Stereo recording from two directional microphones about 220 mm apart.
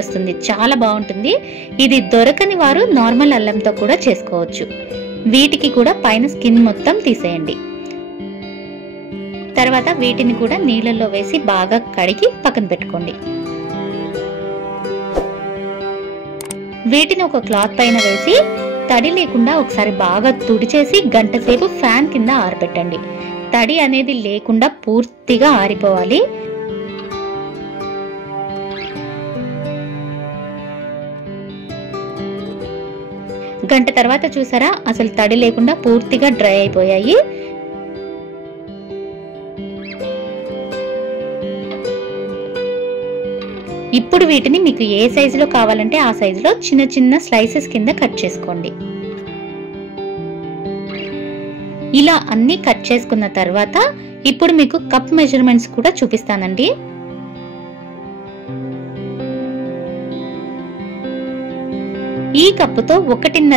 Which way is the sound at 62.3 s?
30° right (ahead or behind).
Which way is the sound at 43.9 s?
30° right (ahead or behind).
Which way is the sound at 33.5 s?
30° right (ahead or behind).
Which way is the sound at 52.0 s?
30° right (ahead or behind).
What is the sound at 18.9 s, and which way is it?
Speech, 30° right (ahead or behind).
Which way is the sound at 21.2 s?
30° right (ahead or behind).